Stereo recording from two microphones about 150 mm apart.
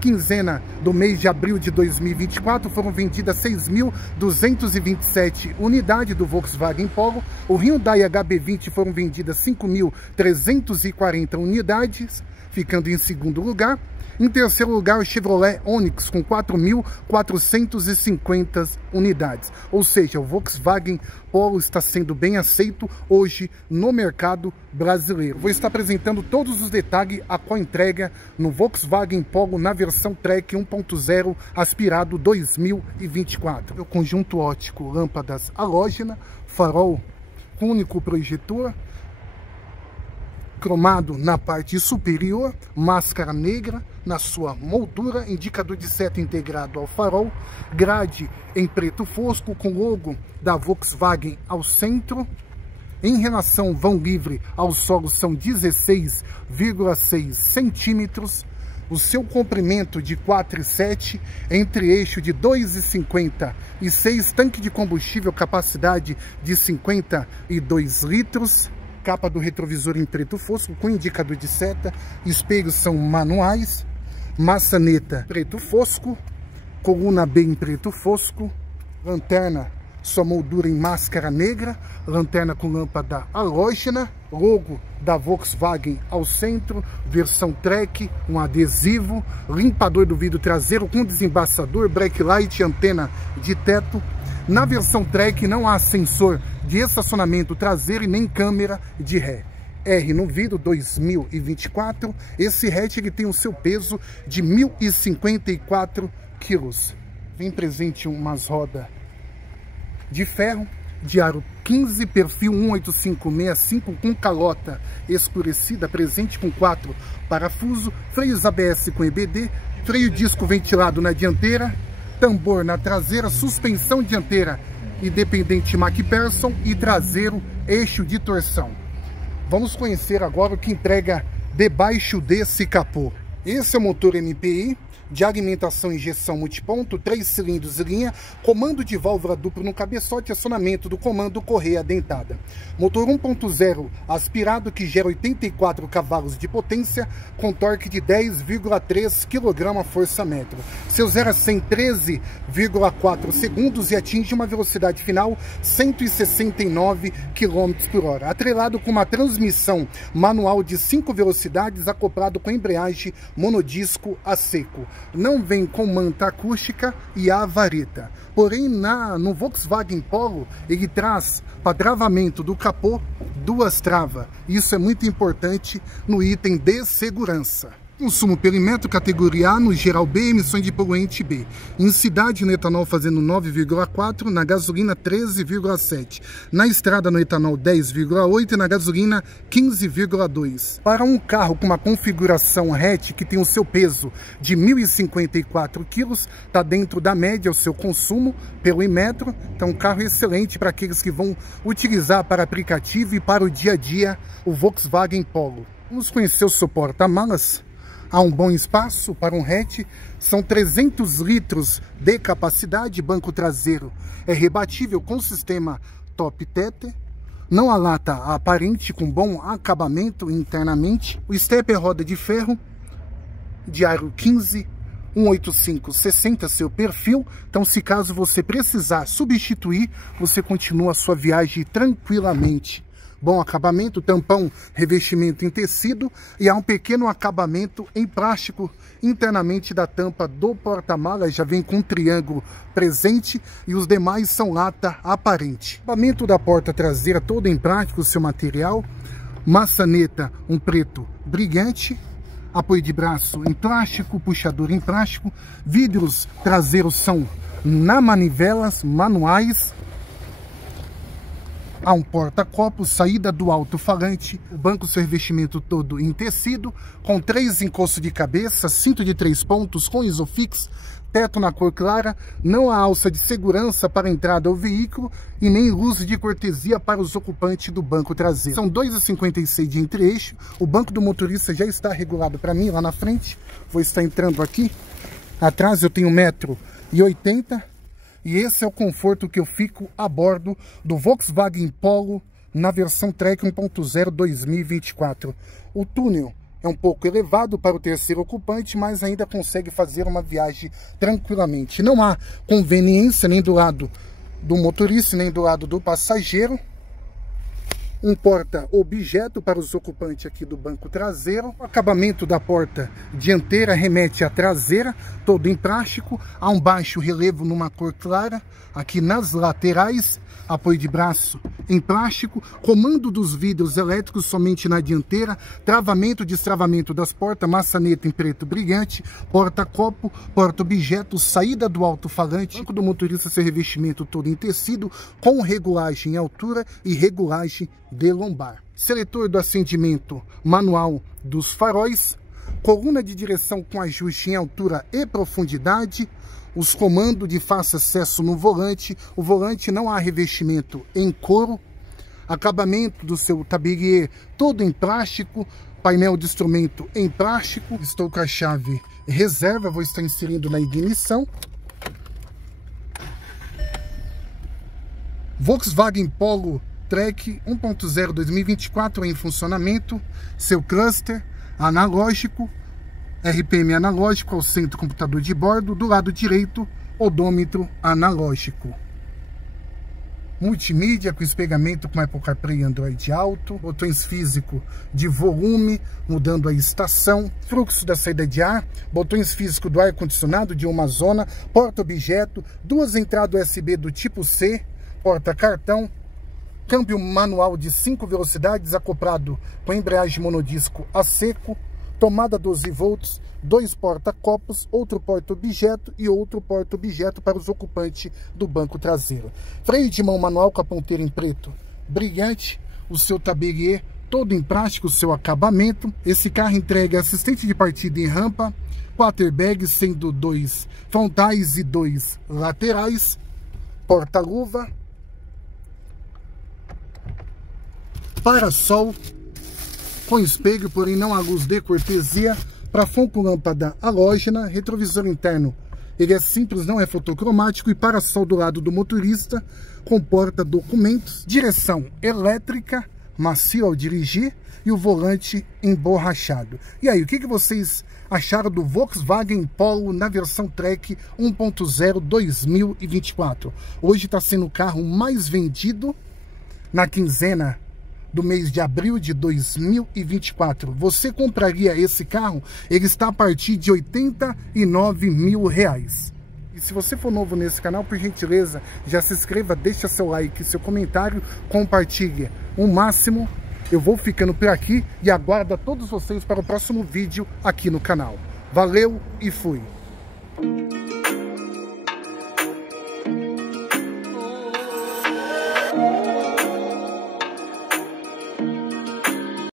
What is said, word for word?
quinzena do mês de abril de dois mil e vinte e quatro, foram vendidas seis mil duzentas e vinte e sete unidades do Volkswagen Polo. O Hyundai H B vinte foram vendidas cinco mil trezentas e quarenta unidades, ficando em segundo lugar. Em terceiro lugar, o Chevrolet Onix, com quatro mil quatrocentas e cinquenta unidades. Ou seja, o Volkswagen Polo está sendo bem aceito hoje no mercado brasileiro. Vou estar apresentando todos os detalhes a qual entrega no Volkswagen Polo na versão Track um ponto zero aspirado dois mil e vinte e quatro. O conjunto óptico, lâmpadas halógena, farol único projetor, cromado na parte superior, máscara negra na sua moldura, indicador de seta integrado ao farol, grade em preto fosco com logo da Volkswagen ao centro. Em relação vão livre ao solo são dezesseis vírgula seis centímetros. O seu comprimento de quatro vírgula sete, entre eixo de dois vírgula cinquenta e seis, tanque de combustível, capacidade de cinquenta e dois litros. Capa do retrovisor em preto fosco com indicador de seta, espelhos são manuais, maçaneta preto fosco, coluna B em preto fosco, lanterna sua moldura em máscara negra, lanterna com lâmpada halógena, logo da Volkswagen ao centro, versão Track, um adesivo, limpador do vidro traseiro com desembaçador, backlight, antena de teto. Na versão Track não há sensor de estacionamento traseiro e nem câmera de ré. R no vidro dois mil e vinte e quatro. Esse hatch ele tem o seu peso de mil e cinquenta e quatro quilos. Vem presente umas rodas de ferro, de aro quinze, perfil um oito cinco seis cinco com calota escurecida, presente com quatro parafusos, freios A B S com E B D, freio disco ventilado na dianteira, tambor na traseira, suspensão dianteira independente MacPherson e traseiro eixo de torção. Vamos conhecer agora o que entrega debaixo desse capô. Esse é o motor M P I de alimentação e injeção multiponto, três cilindros em linha, comando de válvula duplo no cabeçote, acionamento do comando correia dentada. Motor um ponto zero aspirado que gera oitenta e quatro cavalos de potência com torque de dez vírgula três quilograma-força-metro. Seu zero a cem treze vírgula quatro segundos e atinge uma velocidade final cento e sessenta e nove quilômetros por hora. Atrelado com uma transmissão manual de cinco velocidades acoplado com embreagem monodisco a seco. Não vem com manta acústica e a vareta. Porém, na, no Volkswagen Polo, ele traz para travamento do capô duas travas. Isso é muito importante no item de segurança. Consumo perímetro categoria A, no geral B, emissões de poluente B. Em cidade, no etanol fazendo nove vírgula quatro, na gasolina treze vírgula sete. Na estrada, no etanol dez vírgula oito e na gasolina quinze vírgula dois. Para um carro com uma configuração hatch que tem o seu peso de mil e cinquenta e quatro quilos, está dentro da média o seu consumo pelo Inmetro. Então, um carro excelente para aqueles que vão utilizar para aplicativo e para o dia a dia o Volkswagen Polo. Vamos conhecer o seu porta-malas. Há um bom espaço para um hatch, são trezentos litros de capacidade, banco traseiro é rebatível com sistema top tether, não há lata aparente com bom acabamento internamente, o step é roda de ferro, de aro quinze, um oito cinco sessenta seu perfil, então se caso você precisar substituir, você continua a sua viagem tranquilamente. Bom acabamento, tampão, revestimento em tecido e há um pequeno acabamento em plástico internamente da tampa do porta-malas, já vem com um triângulo presente e os demais são lata aparente. Acabamento da porta traseira todo em plástico, seu material, maçaneta um preto brilhante, apoio de braço em plástico, puxador em plástico, vidros traseiros são na manivelas manuais. Há um porta-copos, saída do alto-falante, o banco seu revestimento todo em tecido, com três encostos de cabeça, cinto de três pontos com isofix, teto na cor clara, não há alça de segurança para a entrada ao veículo e nem luz de cortesia para os ocupantes do banco traseiro. São dois vírgula cinquenta e seis de entre-eixo, o banco do motorista já está regulado para mim lá na frente, vou estar entrando aqui, atrás eu tenho um metro e oitenta, e esse é o conforto que eu fico a bordo do Volkswagen Polo na versão Track um ponto zero dois mil e vinte e quatro. O túnel é um pouco elevado para o terceiro ocupante, mas ainda consegue fazer uma viagem tranquilamente. Não há conveniência nem do lado do motorista, nem do lado do passageiro. Um porta-objeto para os ocupantes aqui do banco traseiro. O acabamento da porta dianteira remete à traseira, todo em plástico. Há um baixo relevo numa cor clara. Aqui nas laterais, apoio de braço em plástico. Comando dos vidros elétricos somente na dianteira. Travamento e destravamento das portas, maçaneta em preto brilhante. Porta-copo, porta-objeto, saída do alto-falante. Banco do motorista, seu revestimento todo em tecido, com regulagem em altura e regulagem de lombar. Seletor do acendimento manual dos faróis, coluna de direção com ajuste em altura e profundidade, os comandos de fácil acesso no volante, o volante não há revestimento em couro, acabamento do seu tablier todo em plástico, painel de instrumento em plástico, estou com a chave reserva, vou estar inserindo na ignição. Volkswagen Polo Track um ponto zero dois mil e vinte e quatro em funcionamento, seu cluster analógico, R P M analógico ao centro computador de bordo, do lado direito, odômetro analógico. Multimídia com espelhamento com Apple CarPlay e Android Auto, botões físicos de volume, mudando a estação, fluxo da saída de ar, botões físicos do ar-condicionado de uma zona, porta-objeto, duas entradas U S B do tipo C, porta-cartão, câmbio manual de cinco velocidades acoplado com embreagem monodisco a seco, tomada doze volts, dois porta-copos, outro porta-objeto e outro porta-objeto para os ocupantes do banco traseiro. Freio de mão manual com a ponteira em preto brilhante, o seu tablier todo em plástico, o seu acabamento. Esse carro entrega assistente de partida em rampa, quatro airbags, sendo dois frontais e dois laterais, porta-luva, para-sol com espelho, porém não há luz de cortesia, plafon com lâmpada halógena, retrovisor interno, ele é simples, não é fotocromático, e para-sol do lado do motorista, com porta-documentos, direção elétrica, macio ao dirigir, e o volante emborrachado. E aí, o que, que vocês acharam do Volkswagen Polo na versão Track um ponto zero dois mil e vinte e quatro? Hoje está sendo o carro mais vendido na quinzena do mês de abril de dois mil e vinte e quatro. Você compraria esse carro? Ele está a partir de oitenta e nove mil reais. E se você for novo nesse canal, por gentileza, já se inscreva, deixa seu like, seu comentário, compartilhe o máximo. Eu vou ficando por aqui e aguardo a todos vocês para o próximo vídeo aqui no canal. Valeu e fui!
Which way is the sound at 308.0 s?
20° left (ahead or behind).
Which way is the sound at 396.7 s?
15° left (ahead or behind).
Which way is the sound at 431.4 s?
45° left (ahead or behind).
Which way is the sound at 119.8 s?
5° left (ahead or behind).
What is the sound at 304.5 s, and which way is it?
Speech, 25° left (ahead or behind).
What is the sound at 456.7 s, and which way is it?
Speech, 15° left (ahead or behind).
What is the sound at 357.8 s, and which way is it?
Speech, centre (ahead or behind).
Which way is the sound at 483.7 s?
Centre (ahead or behind).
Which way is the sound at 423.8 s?
30° left (ahead or behind).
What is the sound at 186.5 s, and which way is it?
Speech, centre (ahead or behind).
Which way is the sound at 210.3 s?
5° left (ahead or behind).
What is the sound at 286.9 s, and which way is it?
Speech, 40° left (ahead or behind).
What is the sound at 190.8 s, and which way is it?
Speech, 15° left (ahead or behind).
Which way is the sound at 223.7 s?
10° left (ahead or behind).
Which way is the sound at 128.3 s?
30° left (ahead or behind).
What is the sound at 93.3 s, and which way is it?
Speech, 10° left (ahead or behind).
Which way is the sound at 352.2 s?
20° left (ahead or behind).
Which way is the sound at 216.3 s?
20° left (ahead or behind).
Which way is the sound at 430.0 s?
35° left (ahead or behind).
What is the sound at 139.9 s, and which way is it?
Speech, 10° left (ahead or behind).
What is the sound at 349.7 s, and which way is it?
Speech, 15° left (ahead or behind).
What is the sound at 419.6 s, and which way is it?
Speech, 40° left (ahead or behind).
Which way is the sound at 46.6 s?
10° left (ahead or behind).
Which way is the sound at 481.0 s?
Centre (ahead or behind).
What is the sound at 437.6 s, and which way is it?
Speech, 25° left (ahead or behind).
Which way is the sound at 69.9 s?
20° left (ahead or behind).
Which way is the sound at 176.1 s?
5° left (ahead or behind).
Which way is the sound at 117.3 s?
5° left (ahead or behind).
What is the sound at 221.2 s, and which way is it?
Speech, 5° left (ahead or behind).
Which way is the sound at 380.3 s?
15° left (ahead or behind).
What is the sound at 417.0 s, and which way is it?
Speech, 20° left (ahead or behind).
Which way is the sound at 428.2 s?
45° left (ahead or behind).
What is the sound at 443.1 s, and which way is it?
Speech, 20° left (ahead or behind).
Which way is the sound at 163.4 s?
5° left (ahead or behind).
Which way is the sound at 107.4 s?
5° left (ahead or behind).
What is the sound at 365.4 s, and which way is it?
A man's voice, centre (ahead or behind).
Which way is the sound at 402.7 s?
25° left (ahead or behind).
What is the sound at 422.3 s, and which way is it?
Speech, 30° left (ahead or behind).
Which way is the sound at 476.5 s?
10° left (ahead or behind).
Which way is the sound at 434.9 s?
20° left (ahead or behind).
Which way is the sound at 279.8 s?
20° left (ahead or behind).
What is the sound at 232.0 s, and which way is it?
Speech, 30° left (ahead or behind).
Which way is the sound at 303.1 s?
40° left (ahead or behind).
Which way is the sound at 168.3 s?
20° left (ahead or behind).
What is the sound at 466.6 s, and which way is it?
Speech, 10° left (ahead or behind).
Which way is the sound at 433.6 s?
25° left (ahead or behind).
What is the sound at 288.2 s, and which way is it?
Speech, 10° left (ahead or behind).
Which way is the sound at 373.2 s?
5° left (ahead or behind).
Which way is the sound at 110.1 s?
15° left (ahead or behind).